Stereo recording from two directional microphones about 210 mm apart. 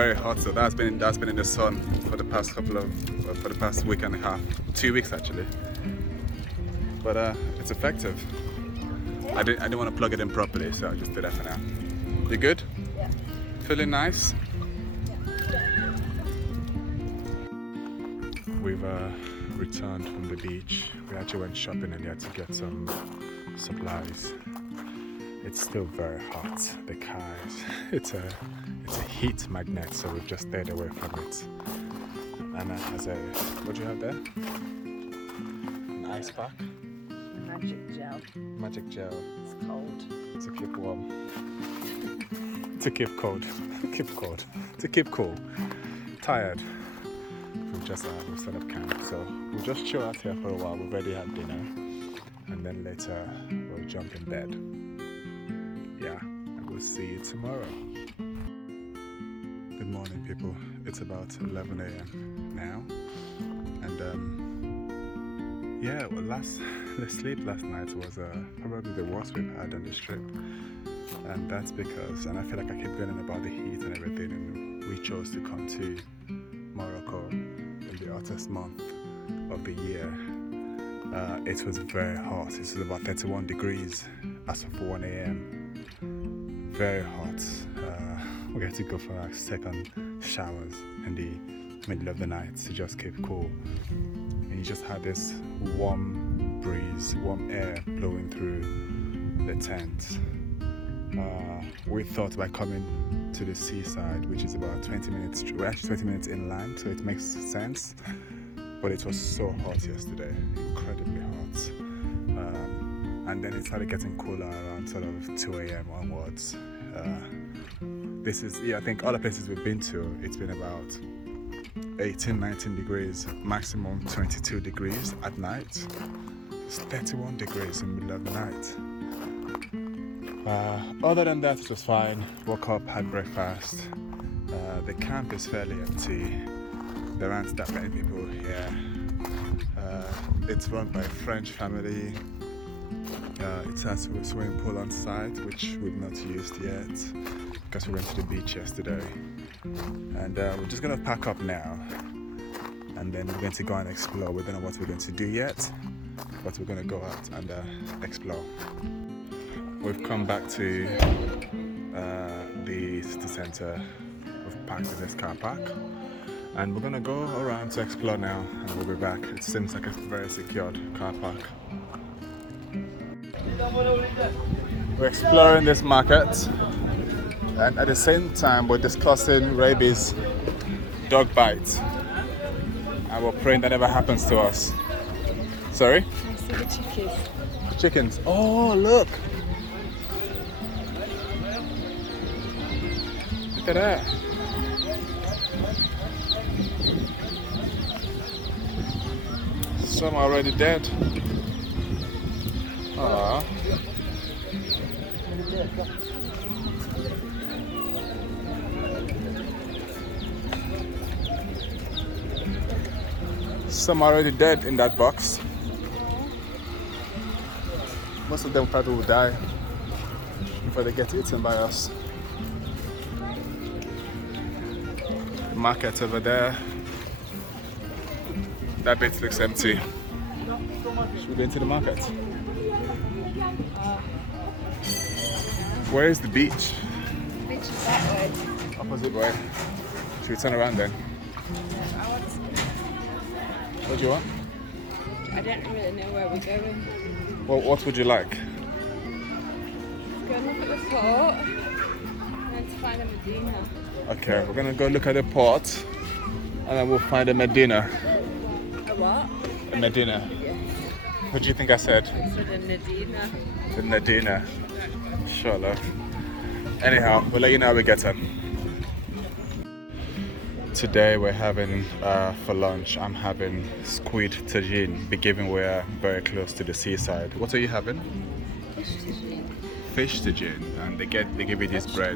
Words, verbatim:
Very hot, so that's been that's been in the sun for the past couple of uh, for the past week and a half, two weeks actually. But uh, it's effective. I didn't I didn't want to plug it in properly, so I just did that for now. You good? Yeah. Feeling nice? Yeah. We've uh, returned from the beach. We actually went shopping earlier to get some supplies. It's still very hot. The cars. It's a it's a heat magnet, so we've just stayed away from it. Anna has a what do you have there? An ice pack. Magic gel. Magic gel. It's cold. To keep warm. To keep cold. keep cold. To keep cool. Tired. We've just uh, we've set up camp, so we'll just chill out here for a while. We've already had dinner, and then later we'll jump in bed. Yeah, and we'll see you tomorrow. Good morning, people. It's about eleven a m now, and um, yeah, well, last the sleep last night was uh, probably the worst we've had on this trip, and that's because, and I feel like I keep going on about the heat and everything, and we chose to come to Morocco in the hottest month of the year. Uh, it was very hot. It was about thirty-one degrees as of one a m Very hot. Uh, we had to go for our second showers in the middle of the night to just keep cool. And you just had this warm breeze, warm air blowing through the tent. Uh, we thought by coming to the seaside, which is about twenty minutes, we're actually twenty minutes inland, so it makes sense. But it was so hot yesterday, incredibly hot. Um, and then it started getting cooler around sort of two a m onwards. Uh, this is, yeah, I think other places we've been to, it's been about eighteen, nineteen degrees, maximum twenty-two degrees at night. It's thirty-one degrees in the middle of the night. Uh, other than that, it was fine. Woke up, had breakfast. Uh, the camp is fairly empty. There aren't that many people here. Uh, it's run by a French family. Uh, it has a swimming pool on site, which we've not used yet because we went to the beach yesterday. And uh, we're just going to pack up now, and then we're going to go and explore. We don't know what we're going to do yet, but we're going to go out and uh, explore. We've come back to uh, the city centre. We've parked in this car park, and we're going to go around to explore now, and we'll be back. It seems like a very secured car park. We're exploring this market, and at the same time we're discussing rabies, dog bites, and we're praying that never happens to us. Sorry? I see the chickens. The chickens. Oh, look! Look at that. Some are already dead. Aww. Some are already dead in that box. Most of them probably will die before they get eaten by us. The market over there. That bit looks empty. Should we go into the market? Where is the beach? The beach is that way. Opposite way. Should we turn around then? Yeah, I want to. What do you want? I don't really know where we're going. Well, what would you like? Let's go and look at the port and then to find a Medina. Okay, we're gonna go look at the port and then we'll find a Medina. A what? A Medina. Yeah. What do you think I said? I said a Medina. The Medina. Sure, love. Anyhow, we'll let you know how we get on. Today we're having, uh, for lunch, I'm having squid tagine, given we're very close to the seaside. What are you having? Fish tagine. Fish tagine, and they get they give you this bread.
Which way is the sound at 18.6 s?
5° left (ahead or behind).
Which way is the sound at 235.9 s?
10° left (ahead or behind).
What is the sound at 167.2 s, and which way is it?
Speech, centre (ahead or behind).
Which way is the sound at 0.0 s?
5° left (ahead or behind).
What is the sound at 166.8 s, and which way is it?
Speech, 10° right (ahead or behind).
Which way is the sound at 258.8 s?
60° left (ahead or behind).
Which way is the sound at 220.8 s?
15° left (ahead or behind).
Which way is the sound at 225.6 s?
10° left (ahead or behind).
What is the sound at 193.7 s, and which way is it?
Speech, 10° left (ahead or behind).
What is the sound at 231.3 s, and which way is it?
Speech, 30° left (ahead or behind).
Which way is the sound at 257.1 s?
Centre (ahead or behind).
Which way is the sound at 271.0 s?
10° left (ahead or behind).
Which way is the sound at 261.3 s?
20° left (ahead or behind).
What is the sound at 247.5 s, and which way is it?
Speech, 15° left (ahead or behind).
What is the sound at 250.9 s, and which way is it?
Speech, 55° left (ahead or behind).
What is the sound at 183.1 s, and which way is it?
Speech, 10° left (ahead or behind).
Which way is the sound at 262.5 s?
60° left (ahead or behind).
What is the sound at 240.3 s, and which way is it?
Speech, 15° left (ahead or behind).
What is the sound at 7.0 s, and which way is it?
Speech, 5° left (ahead or behind).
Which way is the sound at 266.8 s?
10° left (ahead or behind).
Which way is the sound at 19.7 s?
5° right (ahead or behind).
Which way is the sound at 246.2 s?
55° left (ahead or behind).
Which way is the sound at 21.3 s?
5° left (ahead or behind).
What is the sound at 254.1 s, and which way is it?
Speech, 10° left (ahead or behind).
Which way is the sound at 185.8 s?
10° left (ahead or behind).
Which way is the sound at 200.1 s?
5° left (ahead or behind).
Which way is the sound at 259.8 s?
30° left (ahead or behind).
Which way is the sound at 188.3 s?
20° left (ahead or behind).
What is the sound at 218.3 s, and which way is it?
Speech, 20° left (ahead or behind).